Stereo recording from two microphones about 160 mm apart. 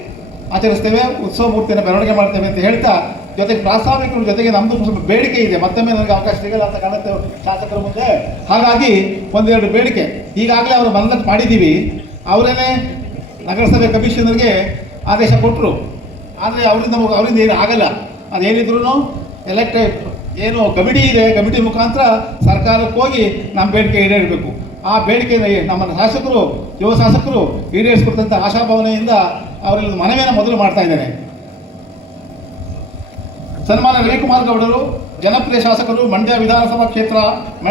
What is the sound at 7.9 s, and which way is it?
A man's voice, 40° right (ahead or behind).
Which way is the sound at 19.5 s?
40° right (ahead or behind).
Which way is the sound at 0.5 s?
40° right (ahead or behind).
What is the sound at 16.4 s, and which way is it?
A man's voice, 45° right (ahead or behind).